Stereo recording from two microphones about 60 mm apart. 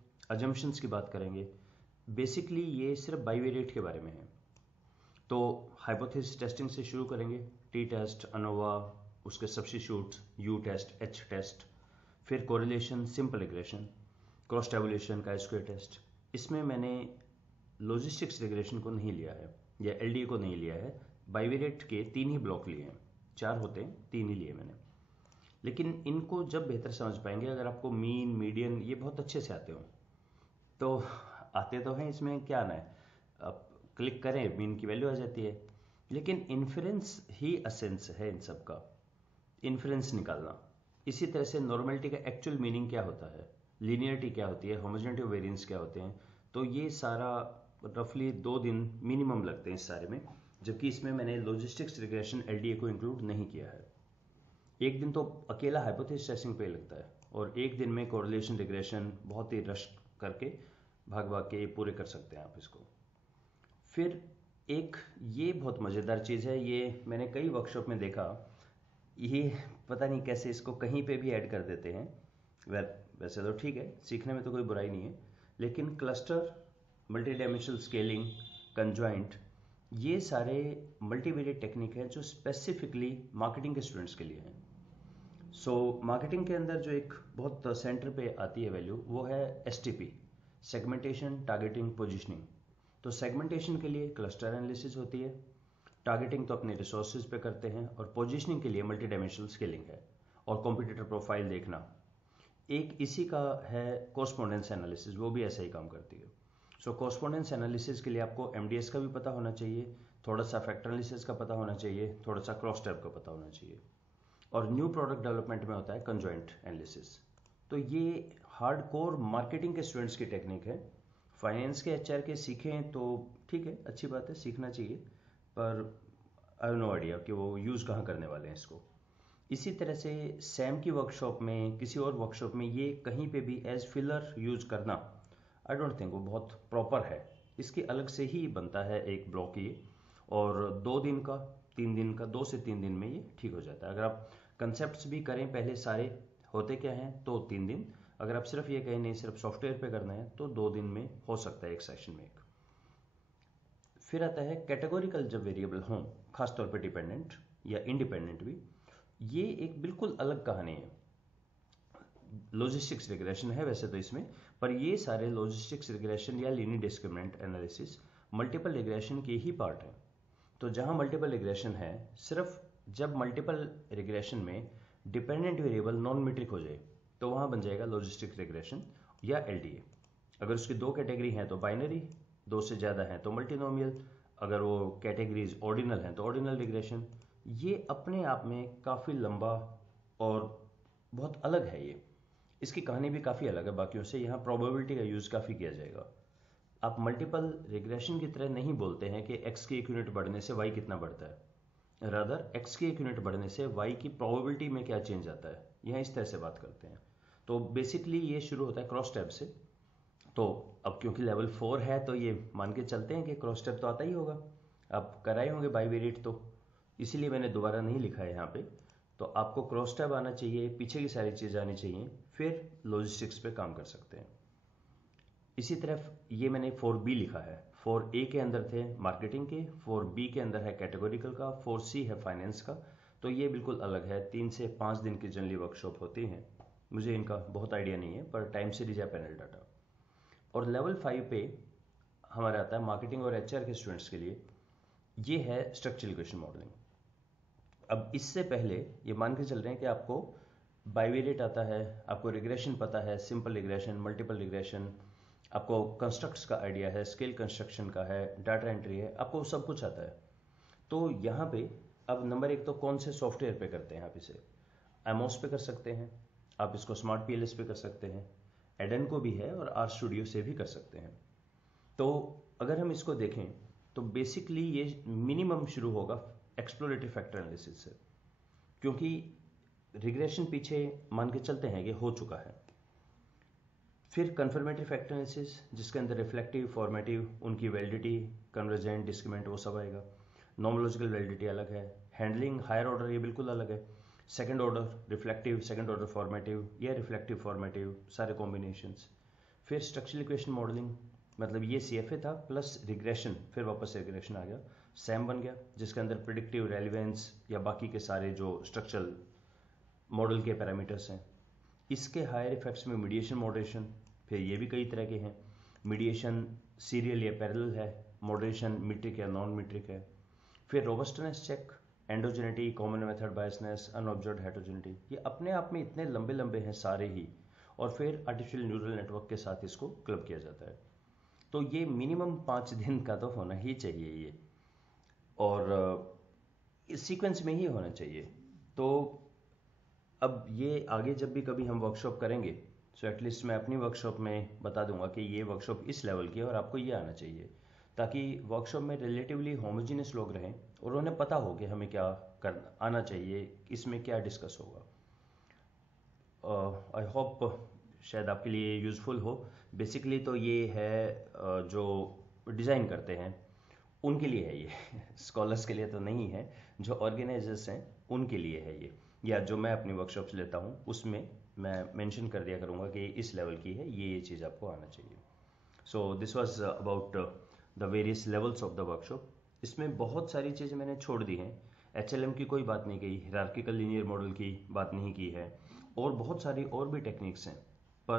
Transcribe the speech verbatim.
Assumptions की बात करेंगे। बेसिकली ये सिर्फ बाइवेरिएट के बारे में है। तो हाइपोथेसिस टेस्टिंग से शुरू करेंगे, टी टेस्ट, अनोवा, उसके substitutes, you test, H test, फिर correlation, simple regression, cross tabulation का स्क्वायर टेस्ट। इसमें मैंने लॉजिस्टिक्स रिग्रेशन को नहीं लिया है या एलडीए को नहीं लिया है। बाइवेरिएट के तीन ही ब्लॉक लिए हैं, चार होते हैं, तीन ही लिए मैंने। लेकिन इनको जब बेहतर समझ पाएंगे, अगर आपको मीन, मीडियन ये बहुत अच्छे से आते हो, तो आते तो हैं, इसमें क्या आना है, अब क्लिक करें मीन की वैल्यू आ जाती है। लेकिन इन्फ्रेंस ही असेंस है इन सब का, इन्फ्रेंस निकालना। इसी तरह से नॉर्मलिटी का एक्चुअल मीनिंग क्या होता है, लीनियरिटी क्या होती है, होमोजेनिटी ऑफ वेरिएंस क्या होते हैं। तो ये सारा रफली दो दिन मिनिमम लगते हैं इस सारे में, जबकि इसमें मैंने लॉजिस्टिक्स रिग्रेशन एलडीए को इंक्लूड नहीं किया है। एक दिन तो अकेला हाइपोथेसिस टेस्टिंग पे लगता है और एक दिन में कोरिलेशन रिग्रेशन बहुत ही रश करके भाग भाग के पूरे कर सकते हैं आप इसको। फिर एक ये बहुत मज़ेदार चीज़ है, ये मैंने कई वर्कशॉप में देखा, ये पता नहीं कैसे इसको कहीं पे भी ऐड कर देते हैं। वै, वैसे तो ठीक है, सीखने में तो कोई बुराई नहीं है, लेकिन cluster, multi dimensional scaling, conjoint, ये सारे मल्टीवेरिएट टेक्निक है जो स्पेसिफिकली मार्केटिंग के स्टूडेंट्स के लिए हैं। सो so, मार्केटिंग के अंदर जो एक बहुत सेंटर पे आती है वैल्यू, वो है S T P, segmentation, targeting, positioning. तो सेगमेंटेशन के लिए क्लस्टर एनालिसिस होती है, टारगेटिंग तो अपने रिसोर्सेज पे करते हैं, और पोजिशनिंग के लिए मल्टी डायमेंशनल स्केलिंग है और कॉम्पिटिटर प्रोफाइल देखना। एक इसी का है कॉरस्पॉन्डेंस एनालिसिस, वो भी ऐसा ही काम करती है। सो कॉरस्पॉन्डेंस एनालिसिस के लिए आपको एमडीएस का भी पता होना चाहिए, थोड़ा सा फैक्टर एनालिसिस का पता होना चाहिए, थोड़ा सा क्रॉस टैब का पता होना चाहिए। और न्यू प्रोडक्ट डेवलपमेंट में होता है कंजॉइंट एनालिसिस। तो ये हार्डकोर मार्केटिंग के स्टूडेंट्स की टेक्निक है। फाइनेंस के, एचआर के सीखें तो ठीक है, अच्छी बात है, सीखना चाहिए, पर आई हैव नो आइडिया कि वो यूज़ कहाँ करने वाले हैं इसको। इसी तरह से सैम की वर्कशॉप में, किसी और वर्कशॉप में ये कहीं पे भी एज फिलर यूज करना, आई डोंट थिंक वो बहुत प्रॉपर है। इसके अलग से ही बनता है एक ब्लॉक ये, और दो दिन का, तीन दिन का, दो से तीन दिन में ये ठीक हो जाता है। अगर आप कंसेप्ट्स भी करें पहले सारे होते क्या हैं, तो तीन दिन। अगर आप सिर्फ ये कहें नहीं सिर्फ सॉफ्टवेयर पे करना है, तो दो दिन में हो सकता है एक सेशन में एक। फिर आता है कैटेगोरिकल, जब वेरिएबल हों, खासतौर पर डिपेंडेंट या इंडिपेंडेंट भी, ये एक बिल्कुल अलग कहानी है। लॉजिस्टिक्स रिग्रेशन है वैसे तो इसमें, पर ये सारे लॉजिस्टिक्स रिग्रेशन या linear discriminant analysis multiple regression के ही पार्ट हैं। तो जहां मल्टीपल रिग्रेशन है, सिर्फ जब मल्टीपल रिग्रेशन में डिपेंडेंट वेरिएबल नॉन मीट्रिक हो जाए, तो वहां बन जाएगा लॉजिस्टिक्स रिग्रेशन या एलडीए। अगर उसकी दो कैटेगरी हैं तो बाइनरी, दो से ज्यादा हैं तो मल्टीनोमियल, अगर वो कैटेगरीज ऑर्डिनल हैं तो ऑर्डिनल रिग्रेशन। ये अपने आप में काफ़ी लंबा और बहुत अलग है। ये इसकी कहानी भी काफ़ी अलग है बाकियों से। यहाँ प्रोबेबिलिटी का यूज़ काफ़ी किया जाएगा। आप मल्टीपल रिग्रेशन की तरह नहीं बोलते हैं कि x की एक यूनिट बढ़ने से y कितना बढ़ता है, रादर x की एक यूनिट बढ़ने से y की प्रोबेबिलिटी में क्या चेंज आता है, यह इस तरह से बात करते हैं। तो बेसिकली ये शुरू होता है क्रॉस टैब से। तो अब क्योंकि लेवल फोर है तो ये मान के चलते हैं कि क्रॉस टैब तो आता ही होगा, आप कराए होंगे बाइवेरिएट, तो इसीलिए मैंने दोबारा नहीं लिखा है यहाँ पे। तो आपको क्रॉस टैब आना चाहिए, पीछे की सारी चीज़ आनी चाहिए, फिर लॉजिस्टिक्स पे काम कर सकते हैं। इसी तरह ये मैंने फोर बी लिखा है। फोर ए के अंदर थे मार्केटिंग के, फोर बी के अंदर है कैटेगोरिकल का, फोर सी है फाइनेंस का। तो ये बिल्कुल अलग है। तीन से पाँच दिन की जनरली वर्कशॉप होती हैं, मुझे इनका बहुत आइडिया नहीं है, पर टाइम सीरीज या पैनल डाटा। और लेवल फाइव पे हमारा आता है मार्केटिंग और एचआर के स्टूडेंट्स के लिए, ये है स्ट्रक्चरल इक्वेशन मॉडलिंग। अब इससे पहले ये मान के चल रहे हैं कि आपको बाइवेरिएट आता है, आपको रिग्रेशन पता है, सिंपल रिग्रेशन, मल्टीपल रिग्रेशन, आपको कंस्ट्रक्ट्स का आइडिया है, स्केल कंस्ट्रक्शन का है, डाटा एंट्री है, आपको सब कुछ आता है। तो यहाँ पे अब नंबर एक तो कौन से सॉफ्टवेयर पे करते हैं आप इसे, एमोस पे कर सकते हैं, आप इसको स्मार्ट पीएलएस पे कर सकते हैं, एडन को भी है और आर स्टूडियो से भी कर सकते हैं। तो अगर हम इसको देखें तो बेसिकली ये मिनिमम शुरू होगा एक्सप्लोरेटरी फैक्टर एनालिसिस से, क्योंकि रिग्रेशन पीछे मान के चलते हैं कि हो चुका है। फिर कंफर्मेटरी फैक्टर एनालिसिस, जिसके अंदर रिफ्लेक्टिव, फॉर्मेटिव, उनकी वैलिडिटी, कन्वर्जेंट, डिस्क्रिमिनेंट, वो सब आएगा। नॉमोलॉजिकल वैलिडिटी अलग है, हैंडलिंग हायर ऑर्डर ये बिल्कुल अलग है, second order reflective, second order formative, या रिफ्लेक्टिव फॉर्मेटिव, सारे कॉम्बिनेशंस। फिर स्ट्रक्चरल इक्वेशन मॉडलिंग, मतलब ये सीएफए था प्लस रिग्रेशन, फिर वापस से रिग्रेशन आ गया, सैम बन गया, जिसके अंदर प्रेडिक्टिव, रेलिवेंस या बाकी के सारे जो स्ट्रक्चरल मॉडल के पैरामीटर्स हैं। इसके हायर इफेक्ट्स में मीडिएशन, मॉडरेशन, फिर ये भी कई तरह के हैं। मीडिएशन सीरियल या पैरेलल है, मॉडरेशन मीट्रिक या नॉन मीट्रिक है। फिर robustness check, एंडोजेनिटी, common method biasness, अनऑब्जर्व्ड हेटेरोजेनिटी, ये अपने आप में इतने लंबे लंबे हैं सारे ही, और फिर आर्टिफिशियल न्यूरल नेटवर्क के साथ इसको क्लब किया जाता है। तो ये मिनिमम पाँच दिन का तो होना ही चाहिए ये, और इस सीक्वेंस में ही होना चाहिए। तो अब ये आगे जब भी कभी हम वर्कशॉप करेंगे सो एटलीस्ट मैं अपनी वर्कशॉप में बता दूंगा कि ये वर्कशॉप इस लेवल की है और आपको ये आना चाहिए, ताकि वर्कशॉप में रिलेटिवली होमोजीनियस लोग रहें और उन्हें पता हो कि हमें क्या करना आना चाहिए, इसमें क्या डिस्कस होगा। आई uh, होप शायद आपके लिए यूज़फुल हो। बेसिकली तो ये है uh, जो डिज़ाइन करते हैं उनके लिए है ये, स्कॉलर्स के लिए तो नहीं है, जो ऑर्गेनाइजर्स हैं उनके लिए है ये, या जो मैं अपनी वर्कशॉप्स लेता हूँ उसमें मैं मेंशन कर दिया करूँगा कि इस लेवल की है, ये ये चीज़ आपको आना चाहिए। So this was about the various levels of the workshop. इसमें बहुत सारी चीज़ें मैंने छोड़ दी हैं, एचएलएम की कोई बात नहीं की, हायरार्किकल लीनियर मॉडल की बात नहीं की है, और बहुत सारी और भी टेक्निक्स हैं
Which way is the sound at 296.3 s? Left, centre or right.
Centre.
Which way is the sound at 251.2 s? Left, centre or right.
Centre.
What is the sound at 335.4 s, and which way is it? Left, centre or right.
A man's voice, centre.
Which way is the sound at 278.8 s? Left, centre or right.
Centre.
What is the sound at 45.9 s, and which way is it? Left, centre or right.
Speech, centre.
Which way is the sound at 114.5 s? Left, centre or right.
Centre.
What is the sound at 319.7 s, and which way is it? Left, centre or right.
A man's voice, centre.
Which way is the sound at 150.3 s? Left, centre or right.
Right.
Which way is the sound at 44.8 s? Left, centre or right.
Centre.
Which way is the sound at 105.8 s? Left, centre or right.
Centre.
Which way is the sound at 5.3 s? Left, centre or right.
Centre.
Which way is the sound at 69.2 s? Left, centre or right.
Centre.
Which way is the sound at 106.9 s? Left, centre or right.
Centre.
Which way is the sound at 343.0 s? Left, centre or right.
Centre.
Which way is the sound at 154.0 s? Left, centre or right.
Centre.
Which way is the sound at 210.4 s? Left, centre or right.
Centre.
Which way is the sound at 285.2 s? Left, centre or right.
Centre.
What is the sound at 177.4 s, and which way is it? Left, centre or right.
Speech, centre.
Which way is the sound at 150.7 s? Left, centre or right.
Centre.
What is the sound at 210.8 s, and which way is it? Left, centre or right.
Speech, centre.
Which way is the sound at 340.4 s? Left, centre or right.
Right.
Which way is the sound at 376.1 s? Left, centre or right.
Centre.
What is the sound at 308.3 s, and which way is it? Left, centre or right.
Speech, centre.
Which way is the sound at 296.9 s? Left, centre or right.
Centre.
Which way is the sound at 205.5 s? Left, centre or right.
Centre.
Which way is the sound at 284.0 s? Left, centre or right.
Centre.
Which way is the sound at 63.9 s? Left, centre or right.
Centre.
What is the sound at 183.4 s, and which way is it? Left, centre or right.
Speech, centre.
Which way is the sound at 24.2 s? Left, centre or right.
Centre.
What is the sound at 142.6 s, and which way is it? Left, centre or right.
A man's voice, centre.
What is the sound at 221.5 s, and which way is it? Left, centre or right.
Speech, centre.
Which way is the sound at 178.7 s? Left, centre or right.
Centre.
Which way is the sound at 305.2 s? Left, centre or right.
Centre.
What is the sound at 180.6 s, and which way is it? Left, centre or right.
Speech, centre.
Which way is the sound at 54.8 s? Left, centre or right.
Centre.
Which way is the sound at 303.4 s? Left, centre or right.
Centre.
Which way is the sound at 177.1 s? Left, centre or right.
Centre.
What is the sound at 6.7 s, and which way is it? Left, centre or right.
Speech, centre.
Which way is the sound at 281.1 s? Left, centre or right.
Centre.